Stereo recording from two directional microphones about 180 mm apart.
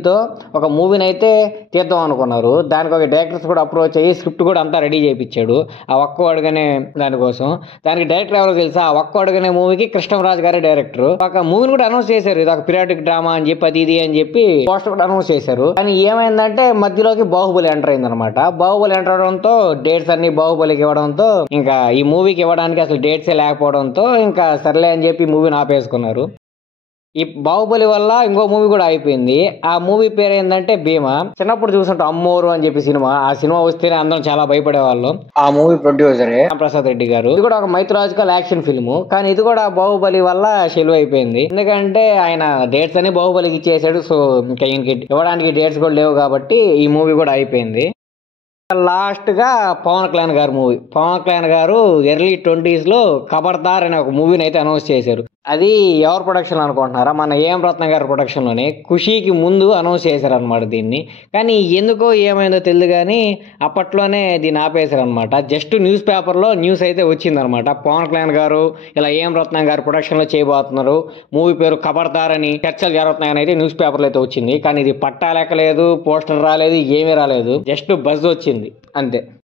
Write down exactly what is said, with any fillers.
తో ఒక మూవీని అయితే తీద్దాం అనుకున్నారు. దానికి ఒక డైరెక్టర్స్ కూడా అప్రోచ్ అయ్యి స్క్రిప్ట్ కూడా అంతా రెడీ చేయించాడు ఆ ఒక్క అడుగనే దానికోసం. దానికి డైరెక్టర్ ఎవరో తెలుసా? ఆ ఒక్క అడుగనే మూవీకి కృష్ణరాజు గారే డైరెక్టర్. ఒక మూవీని కూడా అనౌన్స్ చేశారు, ఇది ఒక పీరియాడిక్ డ్రామా అని చెప్పి అది ఇది అని చెప్పి పోస్టర్ కూడా అనౌన్స్ చేశారు. కానీ ఏమైందంటే మధ్యలోకి బాహుబలి ఎంటర్ అయింది అనమాట. బాహుబలి ఎంటర్ అవడంతో డేట్స్ అన్ని బాహుబలికి ఇవ్వడంతో ఇంకా ఈ మూవీకి ఇవ్వడానికి అసలు డేట్సే లేకపోవడంతో ఇంకా సర్లే అని చెప్పి మూవీని ఆపేసుకున్నారు. ఈ బాహుబలి వల్ల ఇంకో మూవీ కూడా అయిపోయింది. ఆ మూవీ పేరు ఏంటంటే భీమా. చిన్నప్పుడు చూసుంటాం అమ్మోరు అని చెప్పి సినిమా. ఆ సినిమా వస్తేనే అందరం చాలా భయపడేవాళ్ళం. ఆ మూవీ ప్రొడ్యూసరే ప్రసాద్ రెడ్డి గారు. ఇది కూడా ఒక మైథలాజికల్ యాక్షన్ ఫిల్మ్. కానీ ఇది కూడా బాహుబలి వల్ల షెల్వ్ అయిపోయింది. ఎందుకంటే ఆయన డేట్స్ అని బాహుబలికి ఇచ్చేసాడు. సో ఇంకా ఇవ్వడానికి డేట్స్ కూడా లేవు కాబట్టి ఈ మూవీ కూడా అయిపోయింది. లాస్ట్ గా పవన్ కళ్యాణ్ గారు మూవీ. పవన్ కళ్యాణ్ గారు ఎర్లీ ట్వంటీస్ లో ఖబర్దార్ అనే ఒక మూవీని అయితే అనౌన్స్ చేశారు. అది ఎవరు ప్రొడక్షన్ అనుకుంటున్నారా? మన ఏఎం రత్న గారి ప్రొడక్షన్ లోనే ఖుషీకి ముందు అనౌన్స్ చేశారు అనమాట దీన్ని. కానీ ఎందుకో ఏమైందో తెలియదు కానీ అప్పట్లోనే దీన్ని ఆపేశారు అనమాట. జస్ట్ న్యూస్ పేపర్ లో న్యూస్ అయితే వచ్చిందనమాట, పవన్ కళ్యాణ్ గారు ఇలా ఏఎం రత్న గారు ప్రొడక్షన్ లో చేయబోతున్నారు, మూవీ పేరు ఖబర్దార్ అని చర్చలు జరుగుతున్నాయని అయితే న్యూస్ పేపర్లో అయితే వచ్చింది. కానీ ఇది పట్టా లెక్కలేదు, పోస్టర్ రాలేదు, ఏమీ రాలేదు, జస్ట్ బజ్ వచ్చింది అంతే.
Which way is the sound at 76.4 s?
25° left (ahead or behind).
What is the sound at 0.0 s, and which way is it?
A man's voice, 25° left (ahead or behind).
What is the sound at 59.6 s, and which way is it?
A man's voice, 35° left (ahead or behind).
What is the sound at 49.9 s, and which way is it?
A man's voice, 30° left (ahead or behind).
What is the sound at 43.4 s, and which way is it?
A man's voice, 20° left (ahead or behind).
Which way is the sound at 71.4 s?
40° left (ahead or behind).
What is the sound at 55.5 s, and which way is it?
A man's voice, 20° left (ahead or behind).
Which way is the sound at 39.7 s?
15° left (ahead or behind).